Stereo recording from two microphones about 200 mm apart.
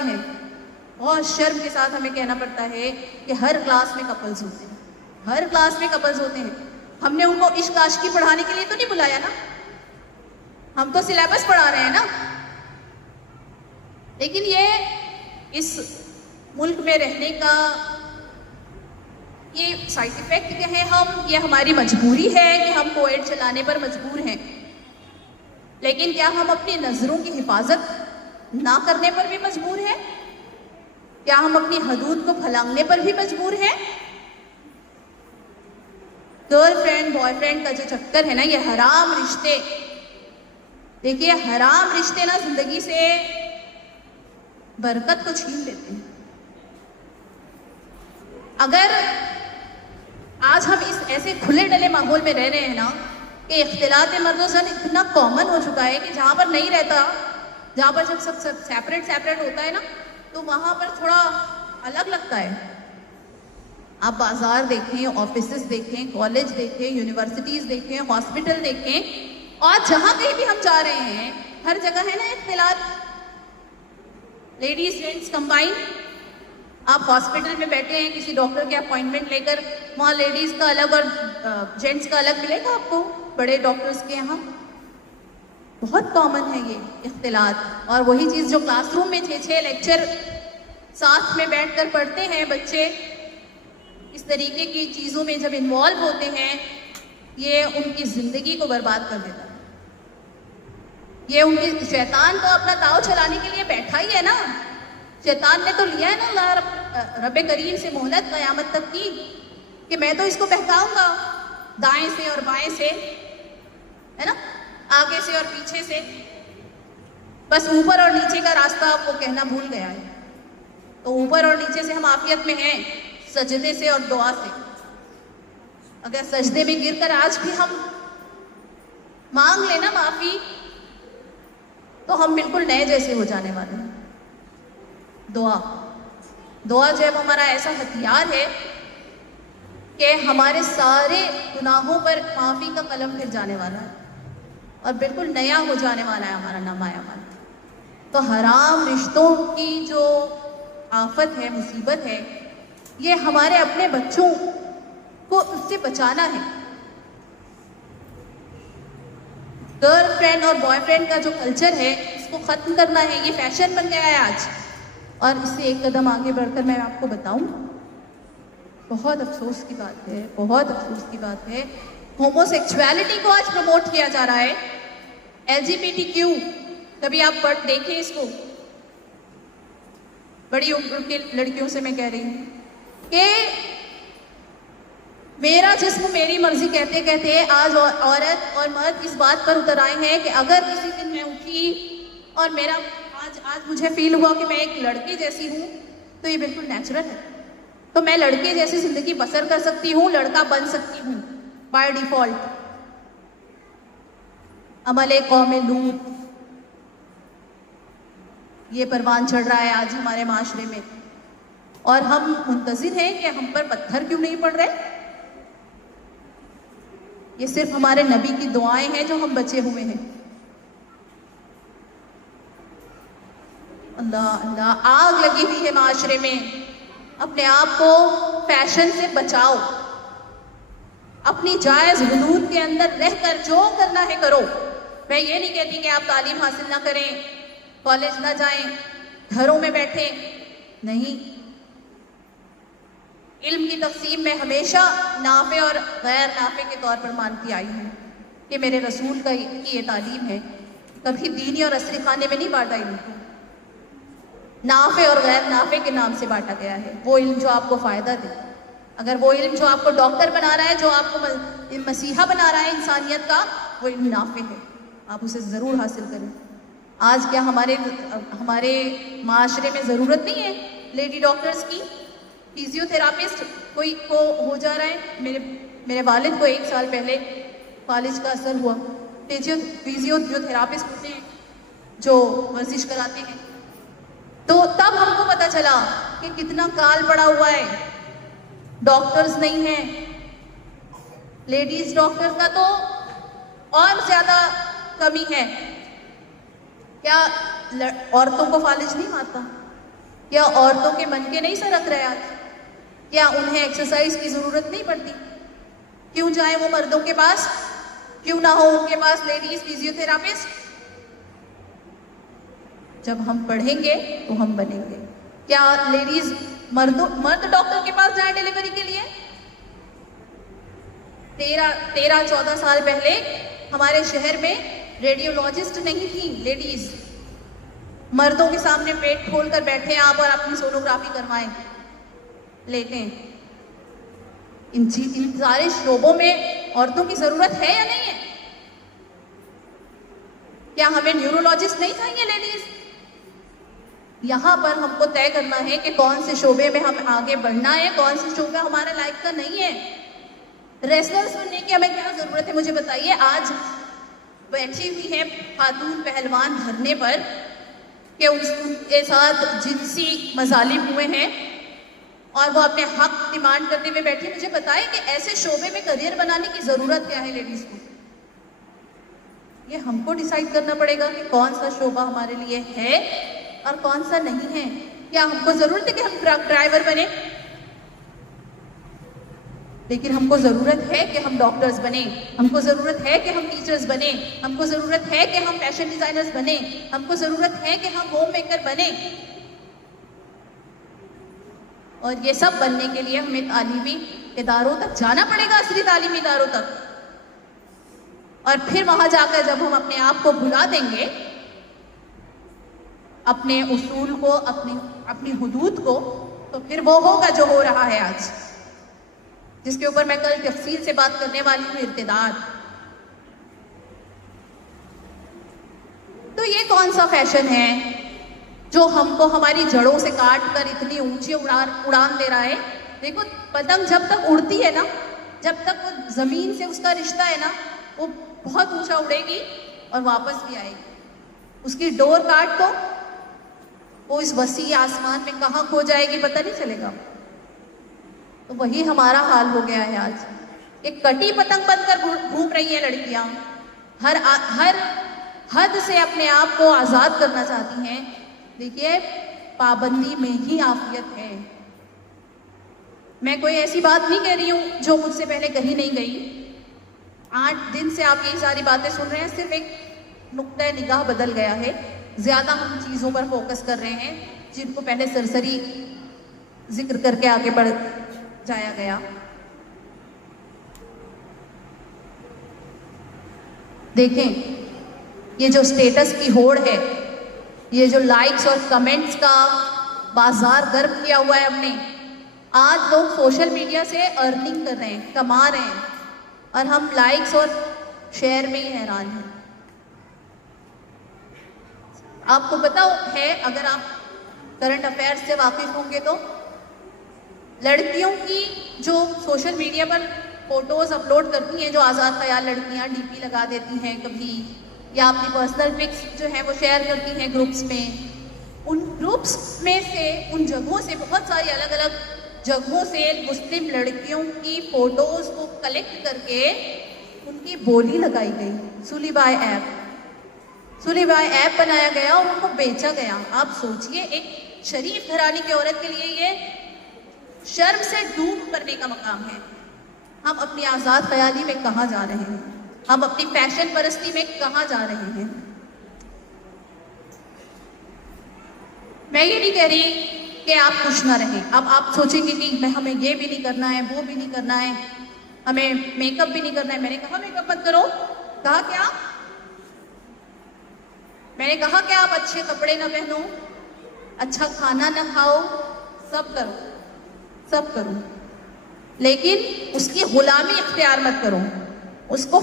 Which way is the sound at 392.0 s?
50° left (ahead or behind).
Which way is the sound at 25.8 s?
50° left (ahead or behind).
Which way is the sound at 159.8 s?
50° left (ahead or behind).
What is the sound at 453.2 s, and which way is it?
A man's voice, 45° left (ahead or behind).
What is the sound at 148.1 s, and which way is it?
A woman's voice, 50° left (ahead or behind).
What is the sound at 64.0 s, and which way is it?
A woman's voice, 50° left (ahead or behind).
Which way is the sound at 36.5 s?
50° left (ahead or behind).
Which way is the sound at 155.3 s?
50° left (ahead or behind).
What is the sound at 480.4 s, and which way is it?
A woman's voice, 50° left (ahead or behind).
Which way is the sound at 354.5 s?
50° left (ahead or behind).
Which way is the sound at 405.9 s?
25° left (ahead or behind).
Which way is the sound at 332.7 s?
50° left (ahead or behind).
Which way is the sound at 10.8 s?
50° left (ahead or behind).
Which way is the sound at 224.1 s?
45° left (ahead or behind).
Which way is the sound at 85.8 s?
50° left (ahead or behind).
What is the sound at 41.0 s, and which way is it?
A woman's voice, 45° left (ahead or behind).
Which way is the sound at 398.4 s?
50° left (ahead or behind).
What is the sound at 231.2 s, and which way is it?
A woman's voice, 50° left (ahead or behind).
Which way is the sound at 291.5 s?
50° left (ahead or behind).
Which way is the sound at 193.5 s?
50° left (ahead or behind).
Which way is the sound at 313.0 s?
50° left (ahead or behind).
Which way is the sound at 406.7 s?
45° left (ahead or behind).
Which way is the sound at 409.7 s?
50° left (ahead or behind).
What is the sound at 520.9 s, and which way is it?
A woman's voice, 50° left (ahead or behind).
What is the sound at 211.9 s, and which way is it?
A woman's voice, 50° left (ahead or behind).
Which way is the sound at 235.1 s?
50° left (ahead or behind).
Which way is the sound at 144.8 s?
50° left (ahead or behind).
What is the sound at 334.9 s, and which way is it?
A woman's voice, 50° left (ahead or behind).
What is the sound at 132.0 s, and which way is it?
A woman's voice, 50° left (ahead or behind).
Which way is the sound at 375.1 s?
50° left (ahead or behind).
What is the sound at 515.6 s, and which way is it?
A woman's voice, 45° left (ahead or behind).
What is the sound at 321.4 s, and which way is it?
A woman's voice, 50° left (ahead or behind).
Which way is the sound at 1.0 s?
50° left (ahead or behind).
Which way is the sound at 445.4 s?
50° left (ahead or behind).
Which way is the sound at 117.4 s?
45° left (ahead or behind).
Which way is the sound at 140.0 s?
50° left (ahead or behind).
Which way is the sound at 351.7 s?
50° left (ahead or behind).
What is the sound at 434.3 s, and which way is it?
A woman's voice, 45° left (ahead or behind).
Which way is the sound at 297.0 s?
50° left (ahead or behind).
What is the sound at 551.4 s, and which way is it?
A woman's voice, 50° left (ahead or behind).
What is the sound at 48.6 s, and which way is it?
A woman's voice, 50° left (ahead or behind).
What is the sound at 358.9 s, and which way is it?
A man's voice, 50° left (ahead or behind).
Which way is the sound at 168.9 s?
50° left (ahead or behind).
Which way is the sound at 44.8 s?
45° left (ahead or behind).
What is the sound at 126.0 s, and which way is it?
A woman's voice, 50° left (ahead or behind).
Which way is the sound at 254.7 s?
50° left (ahead or behind).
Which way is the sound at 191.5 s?
50° left (ahead or behind).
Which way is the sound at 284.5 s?
50° left (ahead or behind).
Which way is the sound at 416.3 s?
50° left (ahead or behind).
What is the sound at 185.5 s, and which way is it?
A woman's voice, 50° left (ahead or behind).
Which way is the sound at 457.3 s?
50° left (ahead or behind).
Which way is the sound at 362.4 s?
50° left (ahead or behind).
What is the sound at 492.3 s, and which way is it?
A man's voice, 50° left (ahead or behind).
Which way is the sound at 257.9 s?
50° left (ahead or behind).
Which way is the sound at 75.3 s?
50° left (ahead or behind).